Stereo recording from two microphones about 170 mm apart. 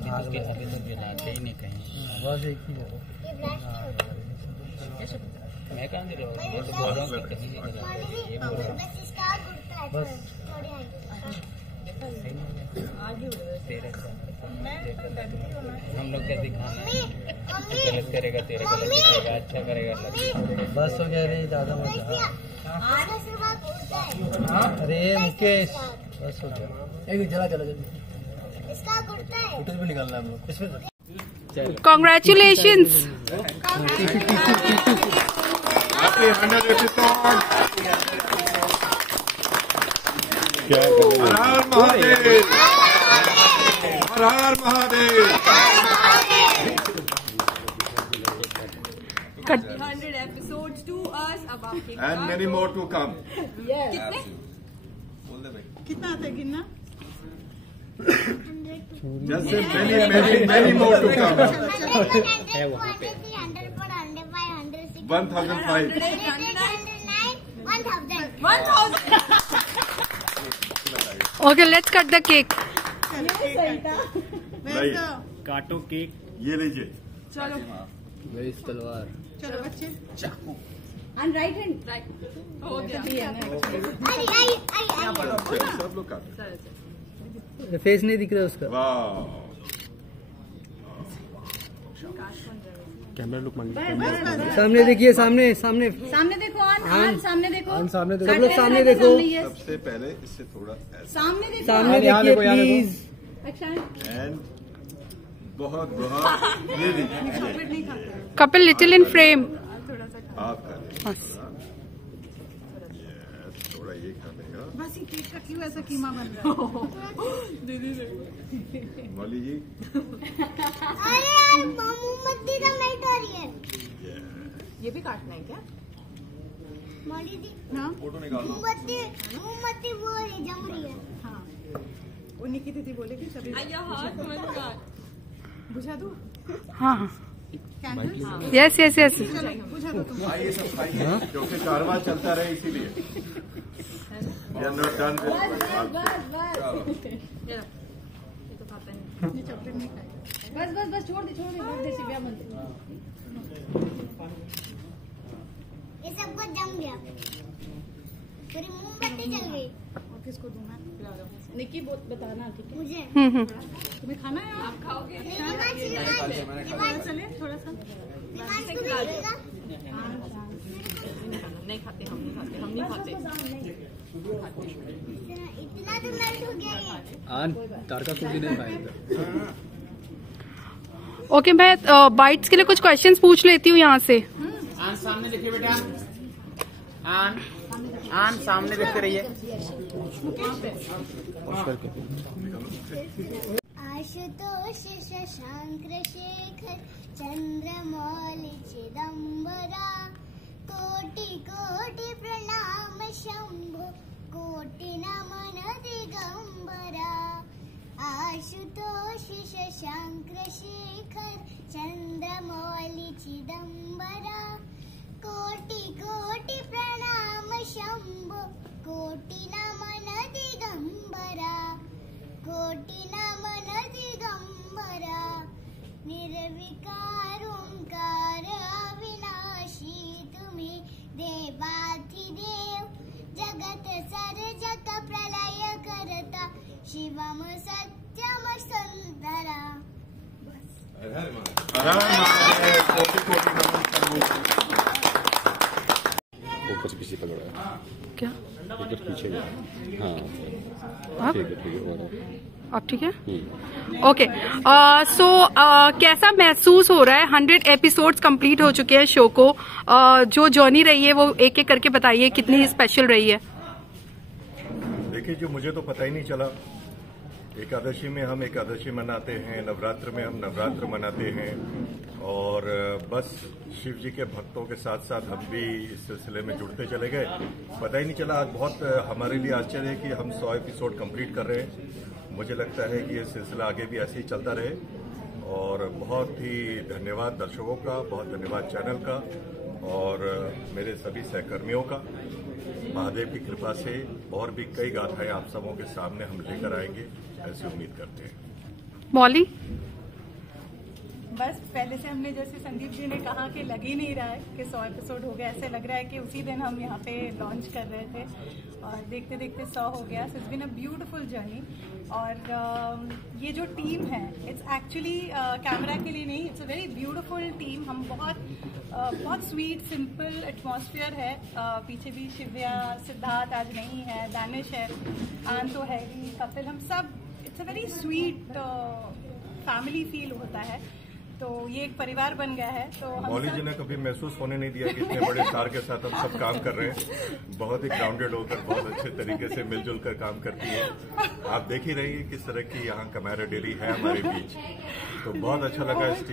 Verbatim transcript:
अभी तो गिराते ही नहीं कहीं, बस एक ही है। मैं कहाँ गिरा, ये तो बोल रहा हूँ कहीं नहीं गिराते, ये बोल रहा हूँ बस हम लोग क्या दिखाना, गलत करेगा तेरे गलत दिखेगा, अच्छा करेगा बस हो गया रे, ज्यादा मत। अरे मुकेश बस हो गया, एक चला चला जल्दी, इसका गुड़ता है होटल भी निकालना है हम लोग इसमें। Congratulations! Happy hundredth episode! Her her Mahadev, her her Mahadev. hundred episodes to us, अब आपके and many more to come. Yes. कितने? बोल दे भाई। कितना आता है गिनना? Just say many, many, many more to come. One thousand five. One thousand. One thousand. Okay, let's cut the cake. नहीं, काटो केक। ये लीजिए। चलो। मेरी तलवार। चलो बच्चे। चाकू। And right hand. Right. हो गया। आई आई आई। सब लोग काटो। फेस नहीं दिख रहा उसका। वाह। Camera look मांगिए। सामने देखिए, सामने सामने सामने देखो, आन आन सामने देखो, आन सामने देखो, सब लोग सामने देखो। सबसे पहले इससे थोड़ा सामने देखो, सामने देखिए प्लीज। एंड बहुत बहुत ये देखिए कपिल लिटिल इन फ्रेम। आप करें थोड़ा ये खानेगा बस। ये केक का क्यों ऐसा कीमा बन रहा है? दीदी मौली जी। अरे मोमबत्ती का मेल्ट हो रही है। ये भी काटना है क्या मौली जी? हाँ फोटो निकालो। मोमबत्ती मोमबत्ती वो है जम रही है। हाँ वो निकी दीदी बोलेगी सभी। आया हाथ मत काट, बुझा दो। हाँ यस यस यस बुझा दो तुम। आइए सब खाइए क्योंकि कारवां चलता रहे इसीलिए। We are not done with बस बस बस छोड़ दे छोड़ दे दे शिव्या बनते। ये सब कुछ जम गया, पूरी मोमबत्ती जल गई। और किसको दूंगा? निकी बताना ठीक है मुझे। तुम्हें खाना है? आप खाओगे? चले थोड़ा सा नहीं खाते, हम नहीं खाते, हम नहीं खाते। इतना तो मेल्ट हो गया। आन तार का कुछ नहीं खाएगा। ओके, मैं बाइट्स के लिए कुछ क्वेश्चंस पूछ लेती हूँ यहाँ से। आन सामने देखिए बेटा, आन आन सामने देखते रहिए। आशुतोष शशांक शेखर चंद्रमौलि चिदंबरा कोटि कोटि प्रणाम शंभो कोटि नमन दिगंबरा। आशुतोष शशांक शेखर चंद्रमौलि चिदंबरा कोटि कोटि प्रणाम शंभो कोटि नमन दिगंबरा कोटि नमन दिगंबरा। निर्विकार ओंकार अविनाशी तुम्हें देवाधिदेव जगत सर्जक प्रलय करता शिवम सत्यम सुंदरा। फोकस पीछे पकड़ रहा है क्या? इधर पीछे हाँ ठीक है, ठीक है। अब ठीक है, ओके। सो कैसा महसूस हो रहा है? हंड्रेड एपिसोड्स कंप्लीट हो चुके हैं शो को। uh, जो जर्नी रही है वो एक एक करके बताइए, कितनी स्पेशल रही है? देखिए, जो मुझे तो पता ही नहीं चला। एकादशी में हम एकादशी मनाते हैं, नवरात्र में हम नवरात्र मनाते हैं, और बस शिव जी के भक्तों के साथ साथ हम भी इस सिलसिले में जुड़ते चले गए। पता ही नहीं चला। आज बहुत हमारे लिए आश्चर्य है कि हम सौ एपिसोड कंप्लीट कर रहे हैं। मुझे लगता है कि ये सिलसिला आगे भी ऐसे ही चलता रहे, और बहुत ही धन्यवाद दर्शकों का, बहुत धन्यवाद चैनल का और मेरे सभी सहकर्मियों का। महादेव की कृपा से और भी कई गाथाएं आप सबों के सामने हम लेकर आएंगे, ऐसी उम्मीद करते हैं। मौली, बस पहले से हमने, जैसे संदीप जी ने कहा कि लग ही नहीं रहा है कि सौ एपिसोड हो गया। ऐसे लग रहा है कि उसी दिन हम यहाँ पे लॉन्च कर रहे थे और देखते देखते सौ हो गया। So it's been a beautiful journey. और uh, ये जो टीम है, इट्स एक्चुअली कैमरा के लिए नहीं, it's a very beautiful team. हम बहुत uh, बहुत स्वीट सिंपल एटमॉस्फेयर है। uh, पीछे भी शिव्या, सिद्धार्थ आज नहीं है, दानिश है, आंतो, हैरी, कपिल, हम सब, it's a very sweet family feel होता है। तो ये एक परिवार बन गया है। तो मौली जी ने कभी महसूस होने नहीं दिया कि इतने बड़े स्टार के साथ हम सब काम कर रहे हैं। बहुत ही ग्राउंडेड होकर बहुत अच्छे तरीके से मिलजुल कर काम करती है। आप देख ही रही है किस तरह की यहाँ कमेराडेरी है हमारे बीच। तो बहुत अच्छा लगा इस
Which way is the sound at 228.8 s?
15° left (ahead or behind).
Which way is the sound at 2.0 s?
15° left (ahead or behind).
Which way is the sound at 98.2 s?
70° left (ahead or behind).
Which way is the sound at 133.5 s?
10° left (ahead or behind).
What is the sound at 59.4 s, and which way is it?
A child's voice, 10° left (ahead or behind).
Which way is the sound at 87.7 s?
80° left.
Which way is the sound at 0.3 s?
50° left (ahead or behind).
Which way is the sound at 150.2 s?
65° left (ahead or behind).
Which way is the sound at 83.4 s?
15° right (ahead or behind).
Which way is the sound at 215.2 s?
35° left (ahead or behind).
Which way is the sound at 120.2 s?
80° left.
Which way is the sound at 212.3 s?
35° left (ahead or behind).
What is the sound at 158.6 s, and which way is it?
A child's voice, 10° left (ahead or behind).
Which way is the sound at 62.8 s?
10° left (ahead or behind).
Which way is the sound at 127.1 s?
10° left (ahead or behind).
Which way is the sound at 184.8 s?
25° right (ahead or behind).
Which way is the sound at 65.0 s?
10° right (ahead or behind).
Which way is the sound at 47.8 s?
10° left (ahead or behind).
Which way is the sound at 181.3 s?
5° left (ahead or behind).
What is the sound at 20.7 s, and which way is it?
Speech, 45° left (ahead or behind).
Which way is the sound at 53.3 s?
55° left (ahead or behind).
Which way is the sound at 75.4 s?
45° right (ahead or behind).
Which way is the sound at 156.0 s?
10° left (ahead or behind).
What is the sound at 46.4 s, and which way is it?
Crowd, 10° left (ahead or behind).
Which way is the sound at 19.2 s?
50° left (ahead or behind).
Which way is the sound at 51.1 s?
10° left (ahead or behind).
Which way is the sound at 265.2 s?
10° left (ahead or behind).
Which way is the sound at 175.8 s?
10° left (ahead or behind).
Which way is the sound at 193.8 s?
15° left (ahead or behind).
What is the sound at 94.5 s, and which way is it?
A woman's voice, 80° left.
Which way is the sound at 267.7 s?
10° left (ahead or behind).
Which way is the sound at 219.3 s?
40° left (ahead or behind).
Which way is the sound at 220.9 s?
15° left (ahead or behind).